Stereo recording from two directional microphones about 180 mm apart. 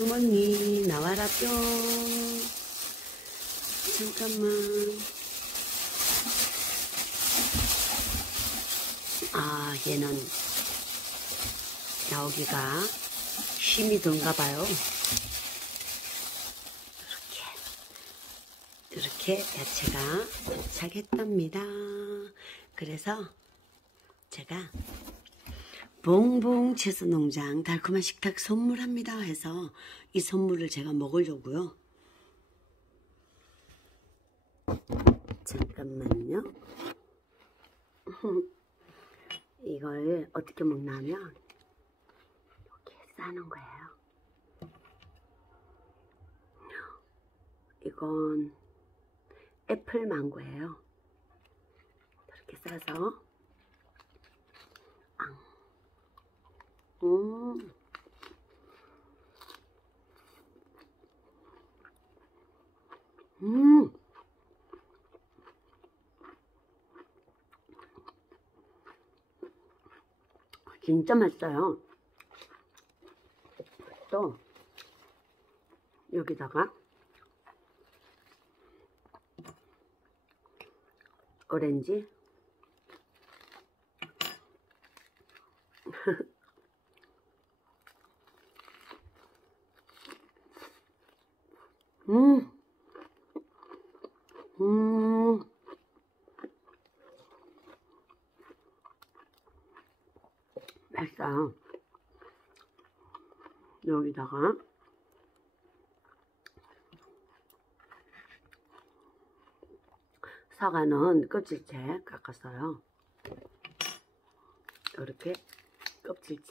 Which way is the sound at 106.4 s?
Centre (ahead or behind).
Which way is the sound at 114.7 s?
Centre (ahead or behind).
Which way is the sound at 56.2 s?
Centre (ahead or behind).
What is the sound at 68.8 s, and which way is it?
Biting, centre (ahead or behind).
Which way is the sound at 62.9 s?
Centre (ahead or behind).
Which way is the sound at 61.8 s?
Centre (ahead or behind).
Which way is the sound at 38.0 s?
Centre (ahead or behind).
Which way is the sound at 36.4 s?
60° right (ahead or behind).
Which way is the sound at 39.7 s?
Centre (ahead or behind).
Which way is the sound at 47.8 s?
Centre (ahead or behind).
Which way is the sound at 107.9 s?
Centre (ahead or behind).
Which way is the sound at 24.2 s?
5° right (ahead or behind).